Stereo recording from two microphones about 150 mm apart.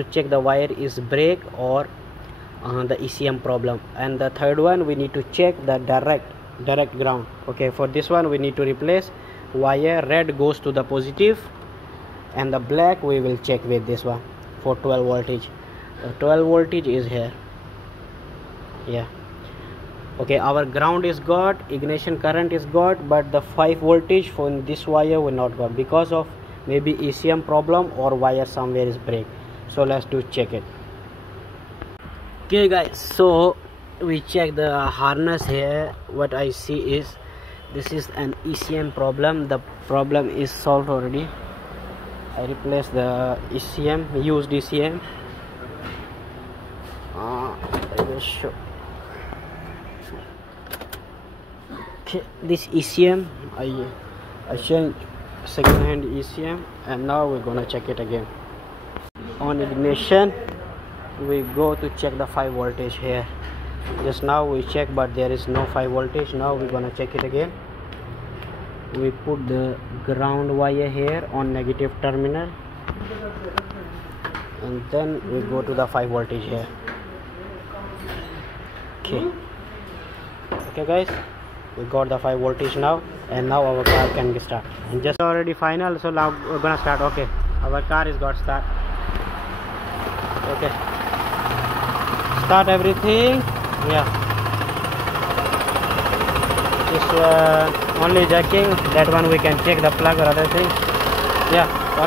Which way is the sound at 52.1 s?
5° right (ahead or behind).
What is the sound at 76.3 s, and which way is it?
Speech, 5° right (ahead or behind).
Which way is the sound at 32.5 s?
5° right (ahead or behind).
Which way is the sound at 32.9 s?
15° right (ahead or behind).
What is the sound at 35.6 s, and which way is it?
Speech, centre (ahead or behind).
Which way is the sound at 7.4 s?
10° right (ahead or behind).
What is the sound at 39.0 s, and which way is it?
Speech, 10° left (ahead or behind).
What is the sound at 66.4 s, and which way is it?
Speech, 35° left (ahead or behind).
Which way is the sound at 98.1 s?
15° right (ahead or behind).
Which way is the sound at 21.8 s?
20° right (ahead or behind).